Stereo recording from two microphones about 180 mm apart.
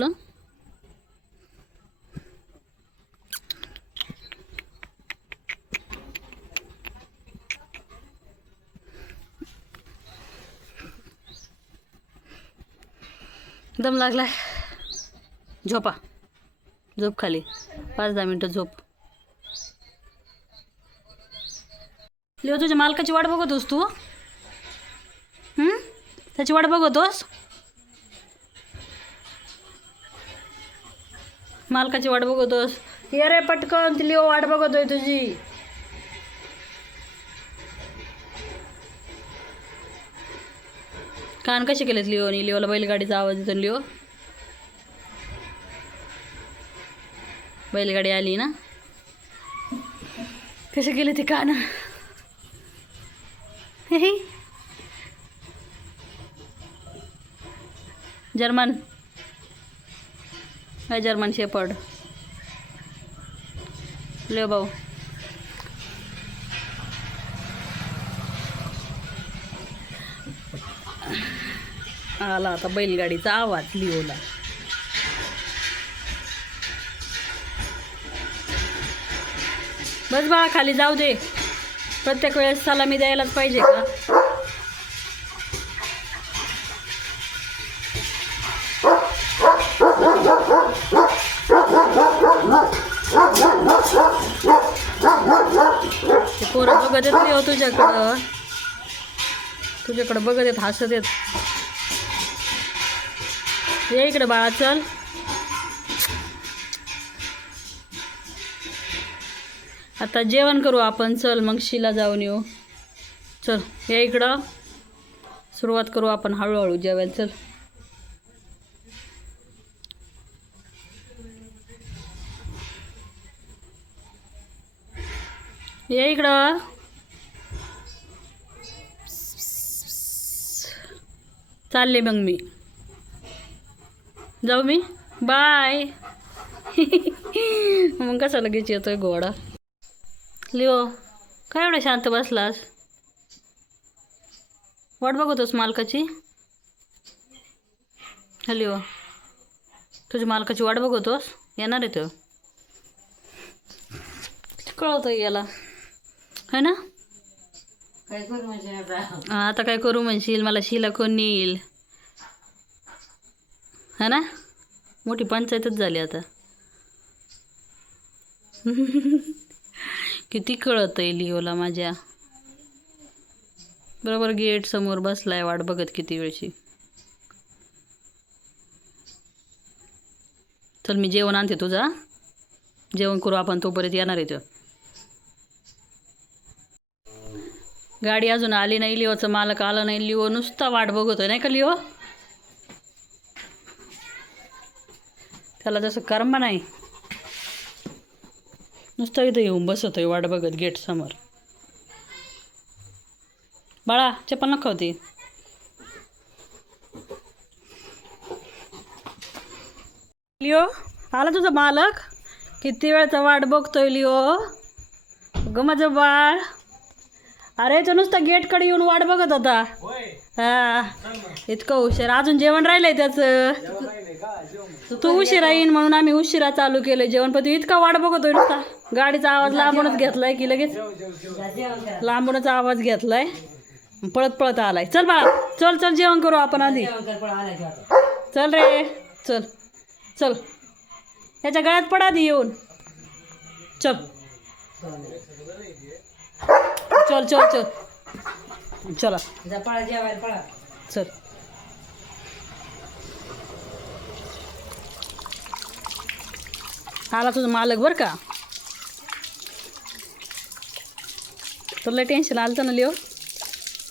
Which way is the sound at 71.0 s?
Centre (ahead or behind).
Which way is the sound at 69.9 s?
10° left (ahead or behind).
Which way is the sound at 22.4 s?
5° left (ahead or behind).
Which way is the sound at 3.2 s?
15° left (ahead or behind).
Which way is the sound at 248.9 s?
10° right (ahead or behind).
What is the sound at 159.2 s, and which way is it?
Speech, 5° left (ahead or behind).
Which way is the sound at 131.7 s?
10° left (ahead or behind).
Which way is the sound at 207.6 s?
10° left (ahead or behind).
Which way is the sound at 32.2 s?
Centre (ahead or behind).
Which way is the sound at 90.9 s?
20° left (ahead or behind).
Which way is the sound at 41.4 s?
5° left (ahead or behind).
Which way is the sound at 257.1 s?
Centre (ahead or behind).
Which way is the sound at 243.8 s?
5° right (ahead or behind).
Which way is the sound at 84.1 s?
20° left (ahead or behind).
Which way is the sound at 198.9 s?
15° left (ahead or behind).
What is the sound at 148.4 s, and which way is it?
Speech, 10° left (ahead or behind).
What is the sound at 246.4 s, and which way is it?
Dog, centre (ahead or behind).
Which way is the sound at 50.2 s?
10° left (ahead or behind).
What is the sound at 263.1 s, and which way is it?
Water, 15° right (ahead or behind).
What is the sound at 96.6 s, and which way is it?
Speech, 10° left (ahead or behind).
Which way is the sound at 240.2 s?
Centre (ahead or behind).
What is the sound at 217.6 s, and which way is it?
A woman's voice, 20° right (ahead or behind).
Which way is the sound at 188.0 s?
5° left (ahead or behind).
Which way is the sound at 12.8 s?
15° left (ahead or behind).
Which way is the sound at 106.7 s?
15° left (ahead or behind).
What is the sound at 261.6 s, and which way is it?
Speech, 10° right (ahead or behind).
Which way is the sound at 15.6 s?
15° left (ahead or behind).